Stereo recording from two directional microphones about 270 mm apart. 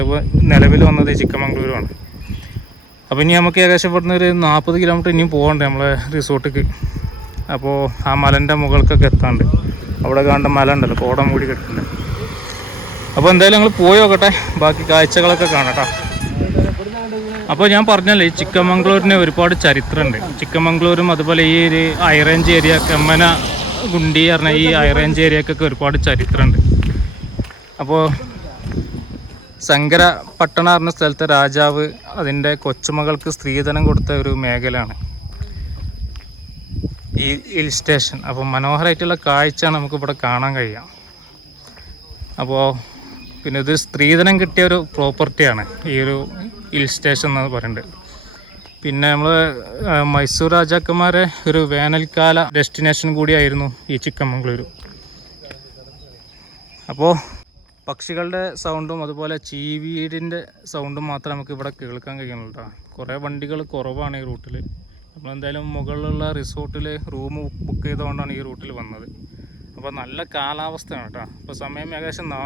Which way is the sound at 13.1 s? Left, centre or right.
Centre.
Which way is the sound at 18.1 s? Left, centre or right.
Centre.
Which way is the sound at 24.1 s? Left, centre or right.
Centre.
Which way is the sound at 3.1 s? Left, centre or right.
Centre.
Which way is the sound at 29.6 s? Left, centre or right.
Centre.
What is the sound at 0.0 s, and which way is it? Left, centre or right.
Speech, centre.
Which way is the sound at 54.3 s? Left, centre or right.
Right.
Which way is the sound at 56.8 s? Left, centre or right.
Centre.